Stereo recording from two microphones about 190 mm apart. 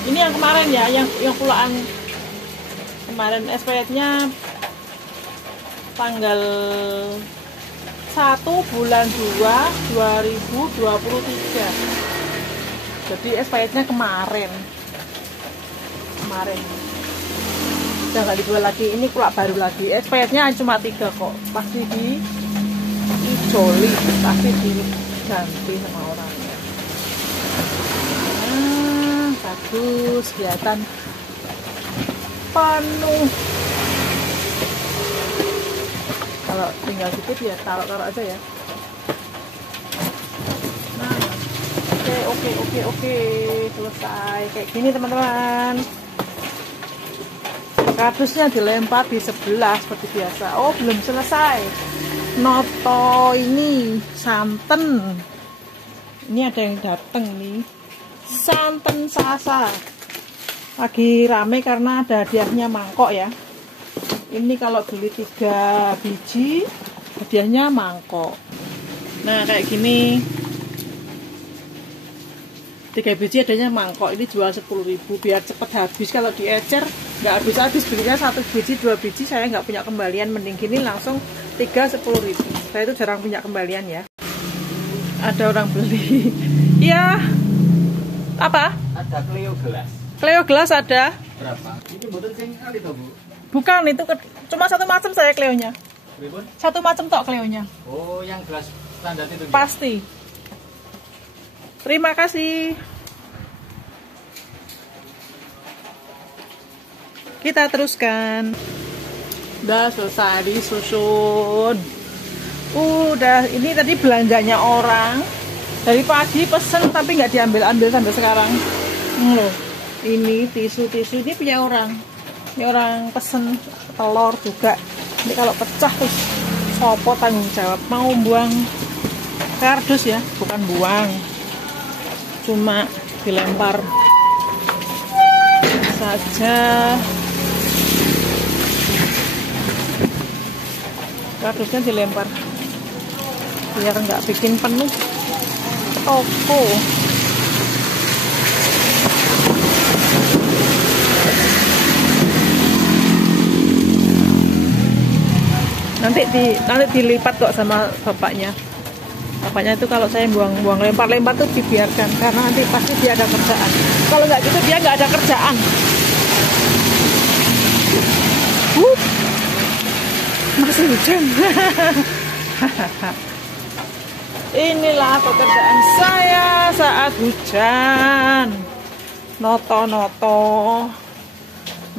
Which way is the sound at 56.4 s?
35° left (ahead or behind).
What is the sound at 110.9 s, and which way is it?
Speech, 5° left (ahead or behind).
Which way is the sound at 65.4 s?
30° left (ahead or behind).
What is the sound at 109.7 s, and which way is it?
Speech, 25° left (ahead or behind).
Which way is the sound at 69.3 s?
40° left (ahead or behind).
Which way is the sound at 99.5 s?
10° left (ahead or behind).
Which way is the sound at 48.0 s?
15° left (ahead or behind).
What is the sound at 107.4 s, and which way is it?
Speech, 5° left (ahead or behind).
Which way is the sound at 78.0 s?
15° left (ahead or behind).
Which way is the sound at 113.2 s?
10° left (ahead or behind).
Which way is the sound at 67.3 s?
30° left (ahead or behind).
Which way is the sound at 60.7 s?
30° left (ahead or behind).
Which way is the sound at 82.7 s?
10° left (ahead or behind).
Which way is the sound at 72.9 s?
40° left (ahead or behind).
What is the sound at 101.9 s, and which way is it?
Speech, 10° left (ahead or behind).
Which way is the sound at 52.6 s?
10° left (ahead or behind).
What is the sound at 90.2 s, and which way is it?
Speech, centre (ahead or behind).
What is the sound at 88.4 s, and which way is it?
Speech, centre (ahead or behind).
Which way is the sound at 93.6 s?
5° left (ahead or behind).